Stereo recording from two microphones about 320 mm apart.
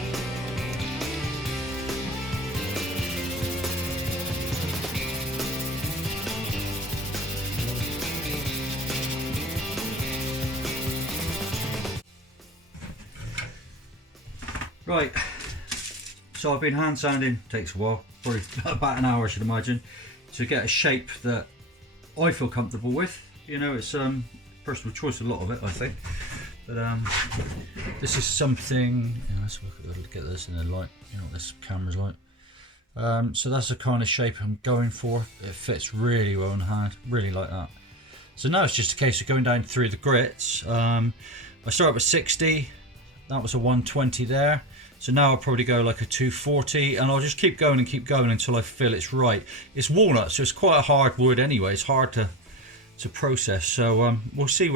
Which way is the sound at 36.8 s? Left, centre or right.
Centre.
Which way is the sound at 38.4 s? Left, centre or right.
Centre.